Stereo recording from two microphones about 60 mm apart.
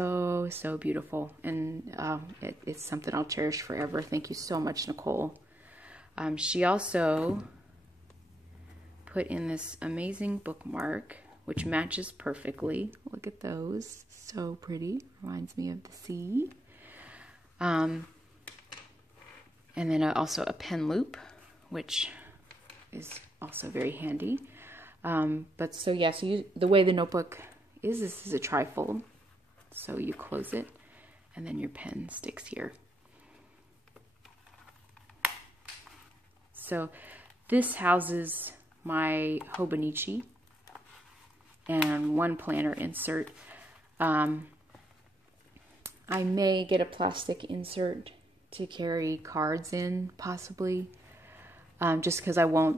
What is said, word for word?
So, so beautiful. And uh, it, it's something I'll cherish forever. Thank you so much, Nicole. Um, she also put in this amazing bookmark, which matches perfectly. Look at those. So pretty. Reminds me of the sea. Um, and then also a pen loop, which is also very handy. Um, but so yeah, so you, the way the notebook is, this is a trifold. So you close it and then your pen sticks here. So this houses my Hobonichi and one planner insert. Um, I may get a plastic insert to carry cards in, possibly, um, just because I won't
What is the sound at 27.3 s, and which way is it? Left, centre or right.
Speech, right.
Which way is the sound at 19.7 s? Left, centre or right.
Centre.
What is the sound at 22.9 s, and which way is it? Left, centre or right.
Speech, right.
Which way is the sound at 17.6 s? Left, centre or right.
Centre.